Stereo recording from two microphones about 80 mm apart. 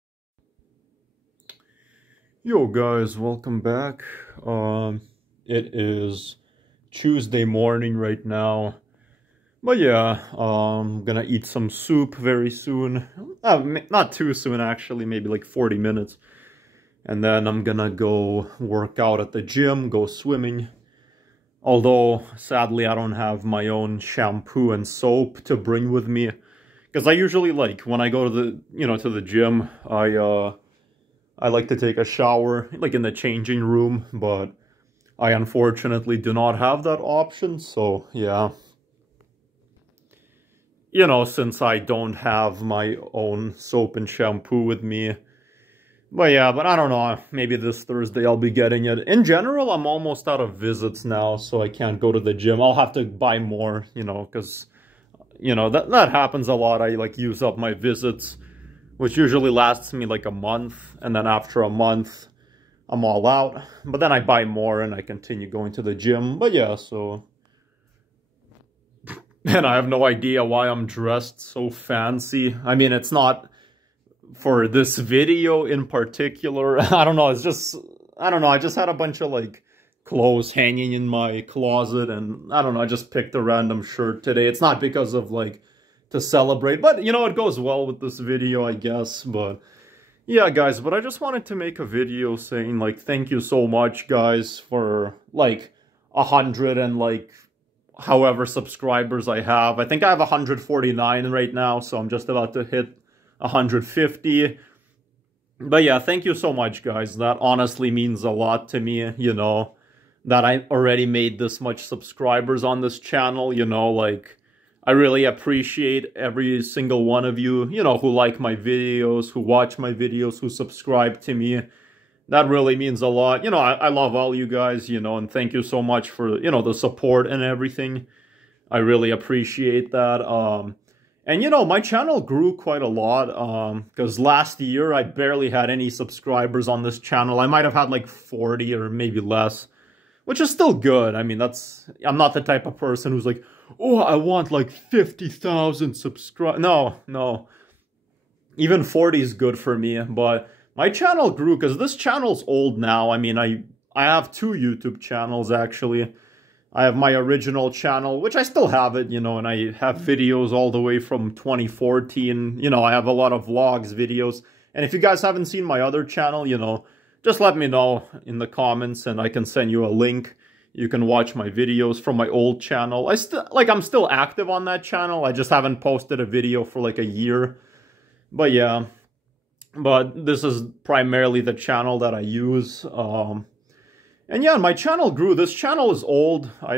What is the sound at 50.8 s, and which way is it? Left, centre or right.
Speech, right.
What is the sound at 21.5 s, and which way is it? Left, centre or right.
Speech, right.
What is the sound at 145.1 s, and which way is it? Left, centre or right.
Speech, centre.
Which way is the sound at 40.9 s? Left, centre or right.
Right.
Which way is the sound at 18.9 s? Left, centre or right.
Right.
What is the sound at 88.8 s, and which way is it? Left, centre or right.
Speech, right.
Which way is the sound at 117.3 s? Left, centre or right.
Centre.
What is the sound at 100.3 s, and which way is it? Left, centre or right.
Speech, right.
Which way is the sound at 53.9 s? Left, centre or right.
Right.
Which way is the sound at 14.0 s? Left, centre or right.
Right.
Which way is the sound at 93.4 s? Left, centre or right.
Right.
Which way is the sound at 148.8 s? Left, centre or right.
Right.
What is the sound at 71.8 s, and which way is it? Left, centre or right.
Speech, right.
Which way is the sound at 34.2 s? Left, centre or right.
Right.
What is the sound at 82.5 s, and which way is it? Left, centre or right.
Speech, right.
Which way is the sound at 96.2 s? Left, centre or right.
Right.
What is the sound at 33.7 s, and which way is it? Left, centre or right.
Speech, right.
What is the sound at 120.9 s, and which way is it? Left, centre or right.
Speech, right.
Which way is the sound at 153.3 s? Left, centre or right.
Right.